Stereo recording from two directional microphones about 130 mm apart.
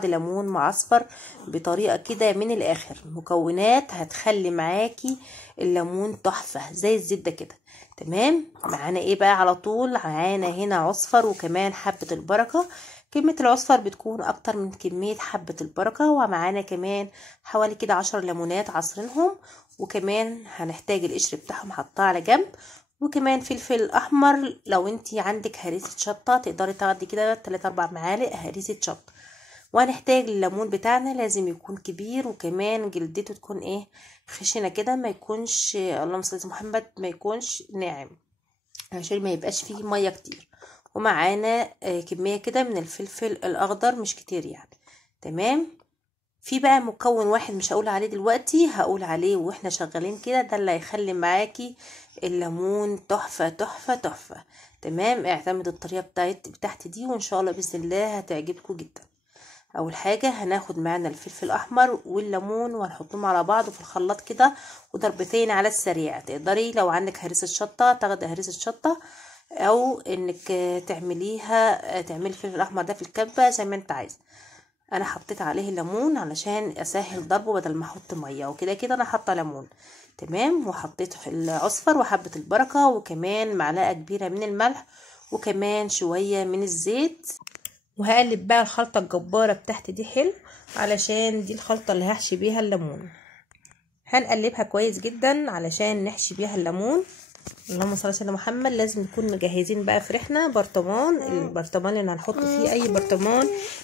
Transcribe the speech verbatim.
ليمون معصفر بطريقة كده من الاخر. مكونات هتخلي معاكي الليمون تحفة زي الزبدة كده. تمام. معانا ايه بقى على طول؟ معانا هنا عصفر وكمان حبة البركة. كمية العصفر بتكون اكتر من كمية حبة البركة. ومعانا كمان حوالي كده عشر ليمونات عصرينهم، وكمان هنحتاج القشر بتاعهم حطاه على جنب، وكمان فلفل احمر. لو انتي عندك هريسة شطة تقدري تاخدي كده تلاتة اربع معالق هريسة شطة. وهنحتاج الليمون بتاعنا لازم يكون كبير، وكمان جلدته تكون ايه خشنة كده، ما يكونش اللهم صل على محمد ما يكونش ناعم عشان ما يبقاش فيه مية كتير. ومعانا كمية كده من الفلفل الاخضر مش كتير يعني. تمام. في بقى مكون واحد مش هقول عليه دلوقتي، هقول عليه واحنا شغالين كده، ده اللي هيخلي معاكي الليمون تحفة تحفة تحفة. تمام. اعتمد الطريقة بتاعت بتاعتي دي وان شاء الله باذن الله هتعجبكم جدا. اول حاجة هناخد معانا الفلفل الاحمر والليمون وهنحطهم على بعض في الخلاط كده وضربتين على السريع. تقدري لو عندك هريسة شطة تاخدي هريسة شطة، او انك تعمليها تعملي الفلفل الاحمر ده في الكبة زي ما انت عايزه. انا حطيت عليه الليمون علشان اسهل ضربه بدل ما احط ميه، وكده كده انا حاطه ليمون. تمام. وحطيت العصفر وحبه البركه وكمان معلقه كبيره من الملح وكمان شويه من الزيت. وهقلب بقى الخلطه الجباره بتاعتي دي حلو علشان دي الخلطه اللي هحشي بيها الليمون. هنقلبها كويس جدا علشان نحشي بيها الليمون. اللهم صل على محمد. لازم نكون مجهزين بقى فرحنا برطمان، البرطمان اللي هنحط فيه اي برطمان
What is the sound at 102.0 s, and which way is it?
Speech, 45° left (ahead or behind).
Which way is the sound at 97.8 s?
35° left (ahead or behind).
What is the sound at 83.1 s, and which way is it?
Speech, centre (ahead or behind).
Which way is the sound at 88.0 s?
15° left (ahead or behind).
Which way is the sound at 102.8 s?
75° left (ahead or behind).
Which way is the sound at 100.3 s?
30° left (ahead or behind).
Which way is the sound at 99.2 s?
55° left (ahead or behind).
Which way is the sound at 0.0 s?
10° left (ahead or behind).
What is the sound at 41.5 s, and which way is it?
Speech, centre (ahead or behind).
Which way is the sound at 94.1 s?
20° left (ahead or behind).